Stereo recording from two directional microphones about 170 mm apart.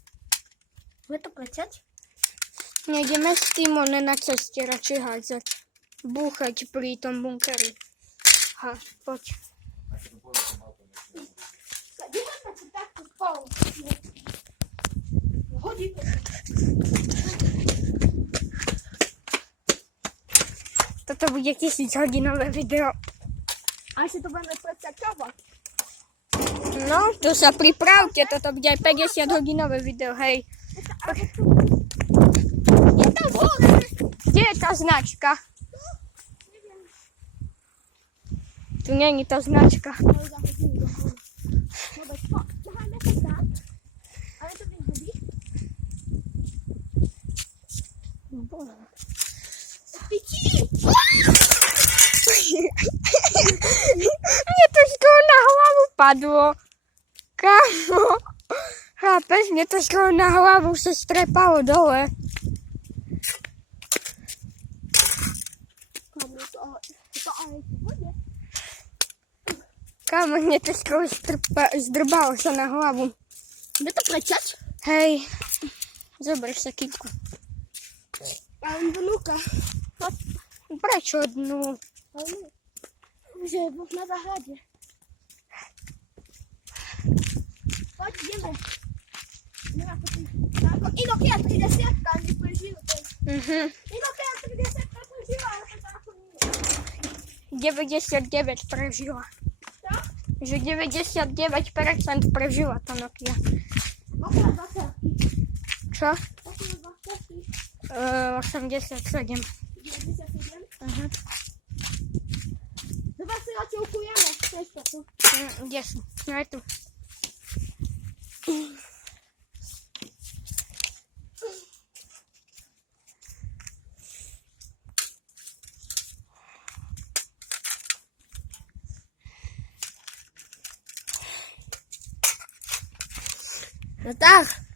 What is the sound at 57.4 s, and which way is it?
Speech, 5° left (ahead or behind).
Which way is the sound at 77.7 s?
25° left (ahead or behind).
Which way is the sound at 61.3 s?
25° left (ahead or behind).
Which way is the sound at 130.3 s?
15° left (ahead or behind).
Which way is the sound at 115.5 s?
Centre (ahead or behind).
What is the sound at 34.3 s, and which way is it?
A woman's voice, 10° left (ahead or behind).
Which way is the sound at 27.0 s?
30° left (ahead or behind).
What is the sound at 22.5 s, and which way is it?
Speech, 5° left (ahead or behind).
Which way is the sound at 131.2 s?
25° left (ahead or behind).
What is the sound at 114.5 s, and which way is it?
Speech, 35° left (ahead or behind).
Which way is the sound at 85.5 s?
5° right (ahead or behind).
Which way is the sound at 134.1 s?
20° left (ahead or behind).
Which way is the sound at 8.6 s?
25° right (ahead or behind).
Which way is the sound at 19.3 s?
5° right (ahead or behind).